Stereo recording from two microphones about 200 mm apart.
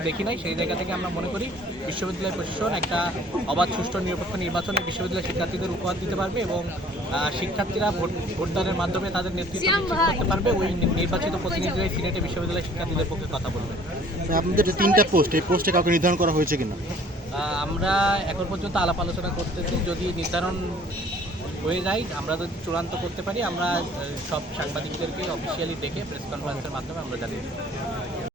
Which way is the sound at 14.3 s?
45° right (ahead or behind).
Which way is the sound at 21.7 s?
5° right (ahead or behind).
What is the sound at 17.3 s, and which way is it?
Speech, 5° right (ahead or behind).